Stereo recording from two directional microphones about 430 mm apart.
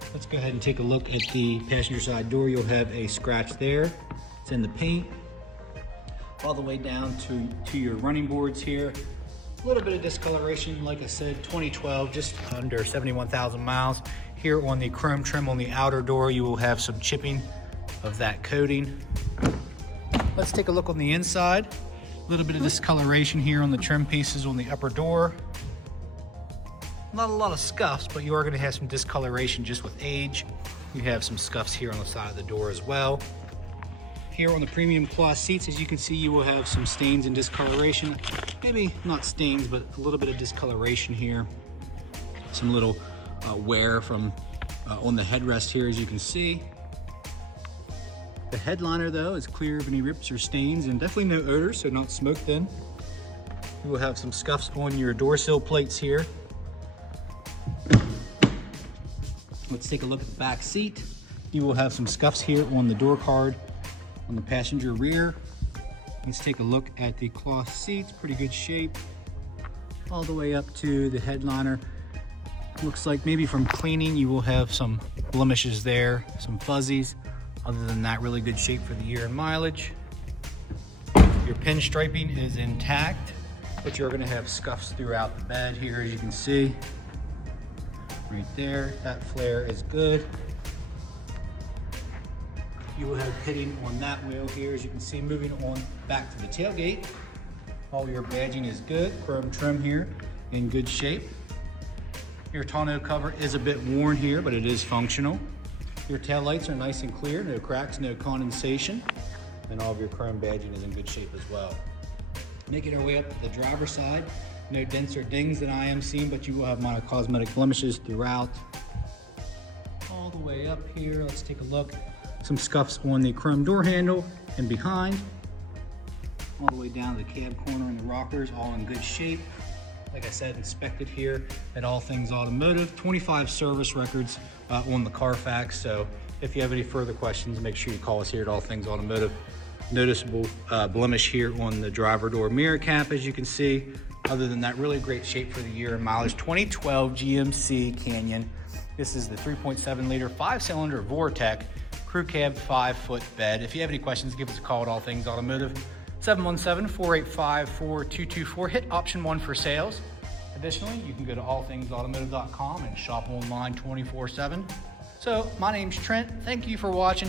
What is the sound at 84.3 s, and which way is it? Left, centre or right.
Speech, centre.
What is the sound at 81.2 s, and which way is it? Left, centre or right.
Speech, centre.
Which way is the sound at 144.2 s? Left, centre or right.
Centre.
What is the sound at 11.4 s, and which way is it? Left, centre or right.
Speech, centre.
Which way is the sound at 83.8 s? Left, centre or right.
Centre.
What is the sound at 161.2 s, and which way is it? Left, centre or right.
Speech, centre.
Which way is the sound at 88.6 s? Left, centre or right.
Centre.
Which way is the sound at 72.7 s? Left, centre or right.
Centre.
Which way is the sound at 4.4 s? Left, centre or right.
Right.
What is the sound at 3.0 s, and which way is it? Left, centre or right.
Speech, right.